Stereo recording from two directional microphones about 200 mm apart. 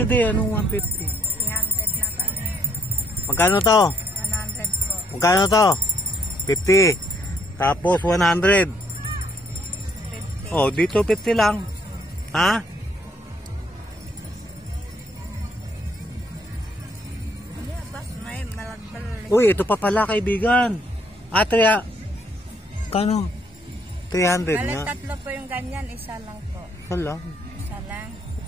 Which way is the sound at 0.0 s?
10° left (ahead or behind).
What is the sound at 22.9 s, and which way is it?
Speech, 30° left (ahead or behind).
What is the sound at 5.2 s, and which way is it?
Speech, 15° left (ahead or behind).